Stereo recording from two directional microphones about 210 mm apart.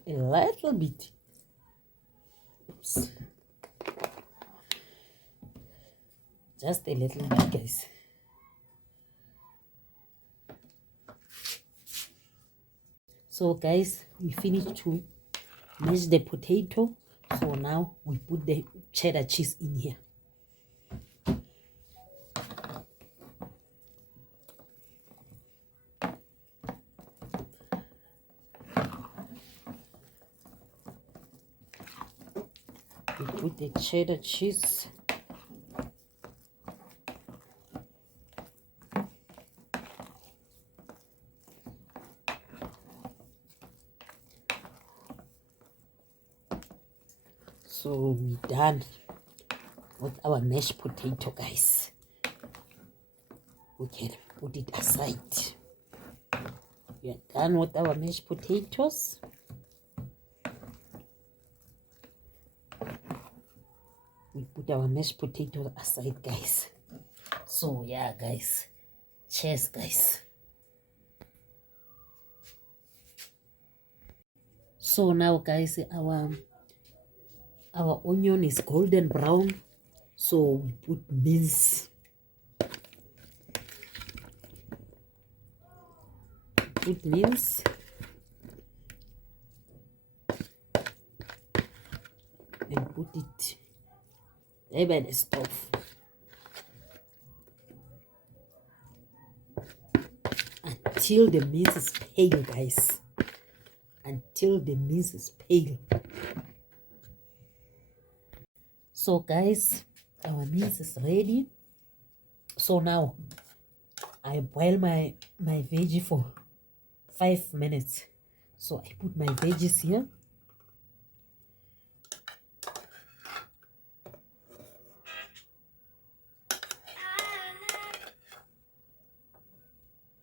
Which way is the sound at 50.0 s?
20° right (ahead or behind).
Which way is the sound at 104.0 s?
35° right (ahead or behind).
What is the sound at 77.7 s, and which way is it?
A woman's voice, 30° right (ahead or behind).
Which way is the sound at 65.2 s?
25° right (ahead or behind).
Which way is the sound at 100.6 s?
35° right (ahead or behind).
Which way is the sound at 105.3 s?
35° right (ahead or behind).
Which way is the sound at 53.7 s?
25° right (ahead or behind).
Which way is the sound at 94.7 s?
30° right (ahead or behind).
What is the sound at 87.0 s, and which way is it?
Speech, 30° right (ahead or behind).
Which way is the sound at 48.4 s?
25° right (ahead or behind).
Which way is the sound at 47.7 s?
20° right (ahead or behind).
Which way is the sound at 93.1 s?
30° right (ahead or behind).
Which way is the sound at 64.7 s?
20° right (ahead or behind).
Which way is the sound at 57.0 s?
25° right (ahead or behind).